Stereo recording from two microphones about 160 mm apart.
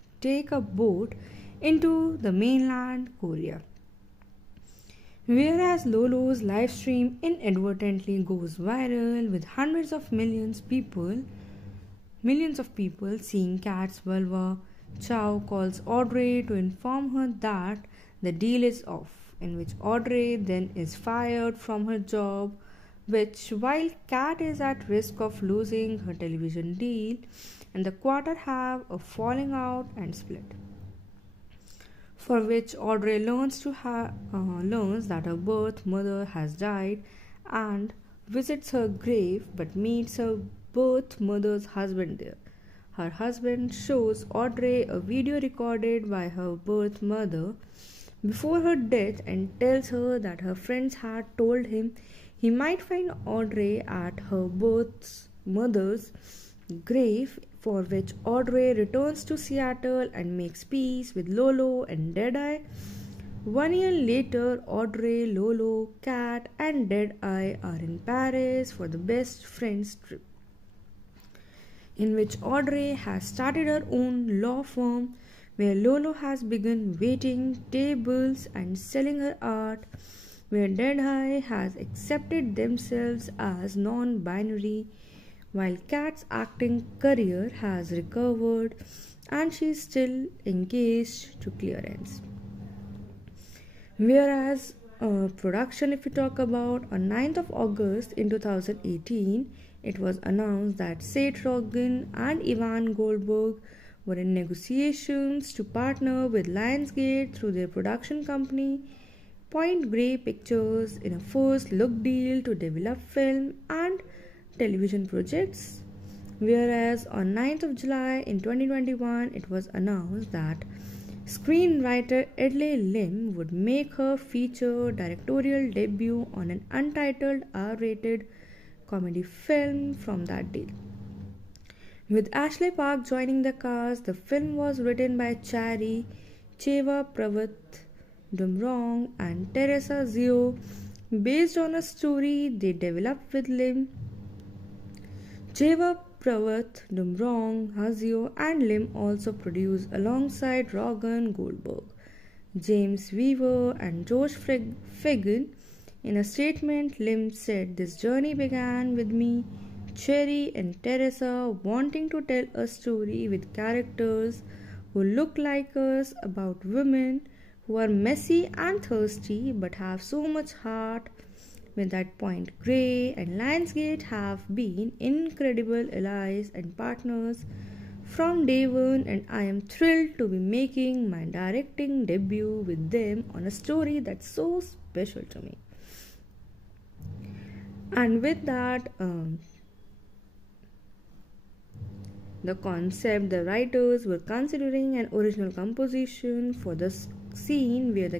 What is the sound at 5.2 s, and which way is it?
A woman's voice, centre (ahead or behind).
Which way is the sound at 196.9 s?
15° right (ahead or behind).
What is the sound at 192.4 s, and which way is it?
Speech, 5° left (ahead or behind).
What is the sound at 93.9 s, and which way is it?
A woman's voice, 5° left (ahead or behind).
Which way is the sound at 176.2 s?
5° left (ahead or behind).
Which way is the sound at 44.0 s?
5° left (ahead or behind).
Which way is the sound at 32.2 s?
Centre (ahead or behind).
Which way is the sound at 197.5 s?
5° left (ahead or behind).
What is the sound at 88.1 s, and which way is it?
A woman's voice, 5° left (ahead or behind).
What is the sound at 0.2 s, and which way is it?
A woman's voice, 5° left (ahead or behind).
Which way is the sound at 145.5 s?
Centre (ahead or behind).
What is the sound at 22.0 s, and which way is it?
Speech, centre (ahead or behind).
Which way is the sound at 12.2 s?
Centre (ahead or behind).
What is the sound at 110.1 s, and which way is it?
Speech, 5° left (ahead or behind).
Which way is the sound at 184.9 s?
5° left (ahead or behind).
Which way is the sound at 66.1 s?
5° left (ahead or behind).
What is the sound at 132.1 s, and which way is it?
A woman's voice, 5° left (ahead or behind).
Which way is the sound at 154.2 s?
5° left (ahead or behind).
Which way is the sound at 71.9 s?
Centre (ahead or behind).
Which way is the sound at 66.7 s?
5° left (ahead or behind).